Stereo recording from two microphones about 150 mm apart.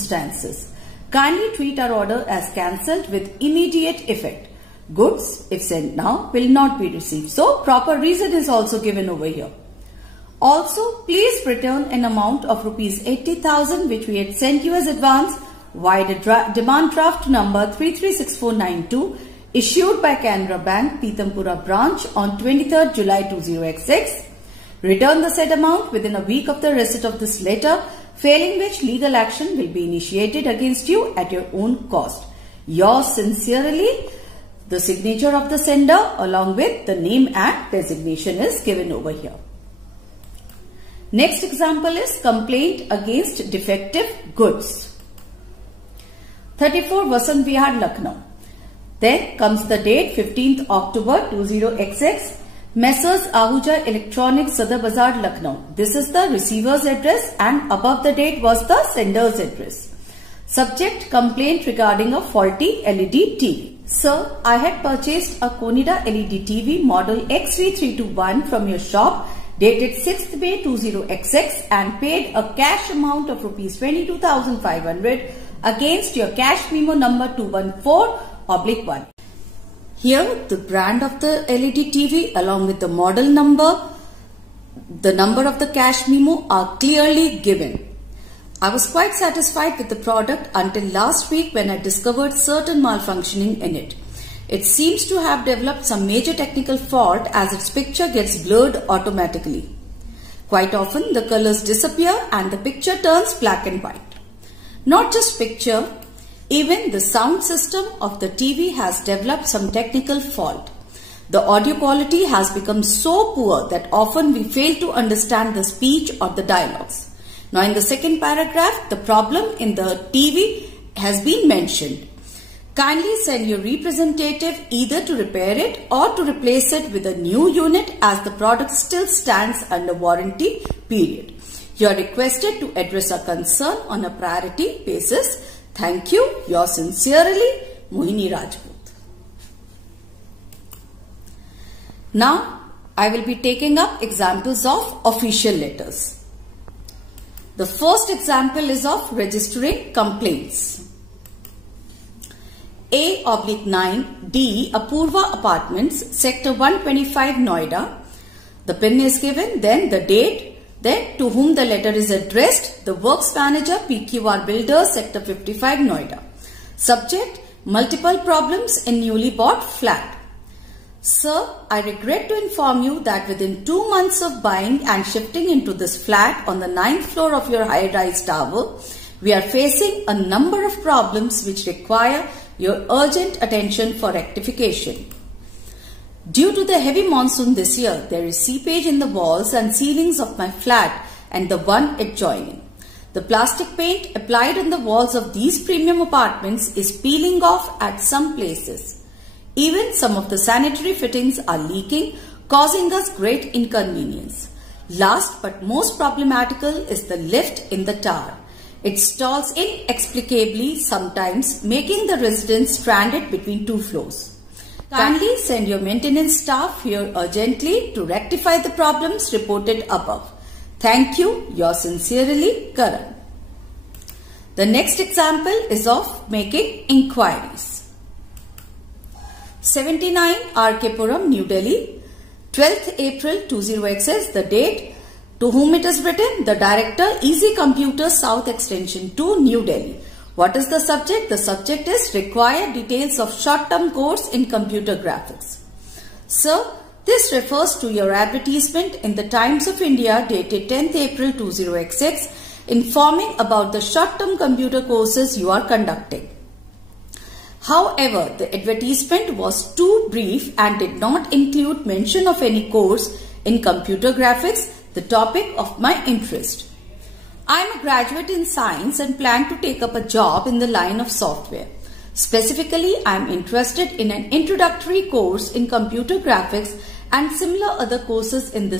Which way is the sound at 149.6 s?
5° right (ahead or behind).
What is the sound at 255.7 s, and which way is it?
A woman's voice, 15° right (ahead or behind).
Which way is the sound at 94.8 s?
20° right (ahead or behind).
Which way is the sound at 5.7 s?
15° right (ahead or behind).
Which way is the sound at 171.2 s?
20° right (ahead or behind).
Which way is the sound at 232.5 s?
15° right (ahead or behind).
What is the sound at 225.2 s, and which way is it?
A woman's voice, 15° right (ahead or behind).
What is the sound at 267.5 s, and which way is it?
A woman's voice, 15° right (ahead or behind).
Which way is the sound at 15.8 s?
15° right (ahead or behind).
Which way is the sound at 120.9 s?
20° right (ahead or behind).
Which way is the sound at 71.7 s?
10° right (ahead or behind).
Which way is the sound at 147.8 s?
15° right (ahead or behind).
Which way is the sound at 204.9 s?
15° right (ahead or behind).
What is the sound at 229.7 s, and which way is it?
A woman's voice, 15° right (ahead or behind).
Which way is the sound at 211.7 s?
15° right (ahead or behind).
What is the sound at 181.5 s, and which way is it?
A woman's voice, 15° right (ahead or behind).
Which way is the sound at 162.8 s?
15° right (ahead or behind).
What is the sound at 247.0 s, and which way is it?
A woman's voice, 20° right (ahead or behind).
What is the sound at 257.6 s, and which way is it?
A woman's voice, 20° right (ahead or behind).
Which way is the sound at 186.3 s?
15° right (ahead or behind).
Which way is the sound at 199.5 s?
15° right (ahead or behind).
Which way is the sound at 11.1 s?
15° right (ahead or behind).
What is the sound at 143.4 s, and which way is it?
A woman's voice, 15° right (ahead or behind).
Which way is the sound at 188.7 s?
15° right (ahead or behind).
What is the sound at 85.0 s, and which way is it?
A woman's voice, 20° right (ahead or behind).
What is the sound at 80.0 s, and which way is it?
A woman's voice, 20° right (ahead or behind).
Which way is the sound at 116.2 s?
15° right (ahead or behind).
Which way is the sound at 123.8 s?
15° right (ahead or behind).